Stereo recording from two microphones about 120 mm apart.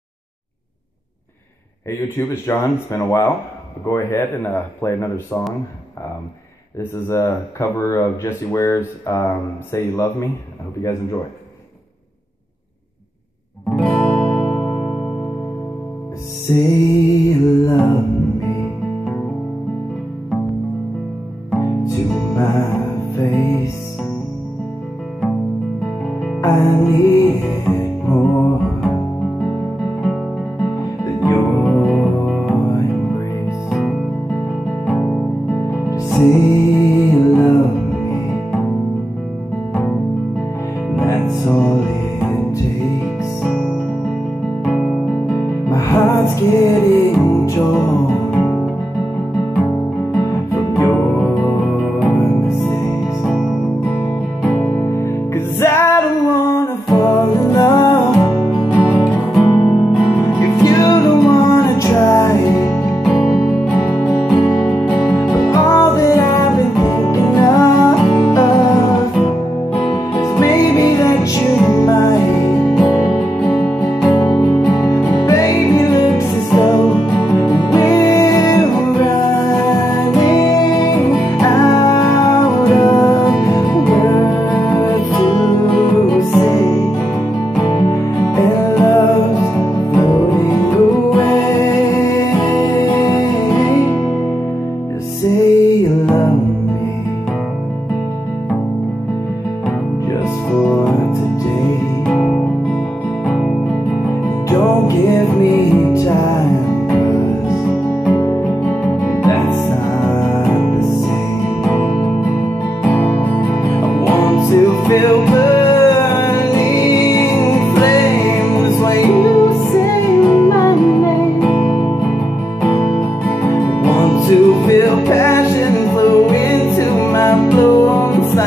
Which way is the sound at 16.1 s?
25° left (ahead or behind).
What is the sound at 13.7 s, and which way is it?
Guitar, 5° left (ahead or behind).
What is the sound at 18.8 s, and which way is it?
Music, centre (ahead or behind).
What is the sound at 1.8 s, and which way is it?
Speech, 25° left (ahead or behind).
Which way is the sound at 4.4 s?
15° left (ahead or behind).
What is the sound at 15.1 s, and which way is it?
Music, 25° left (ahead or behind).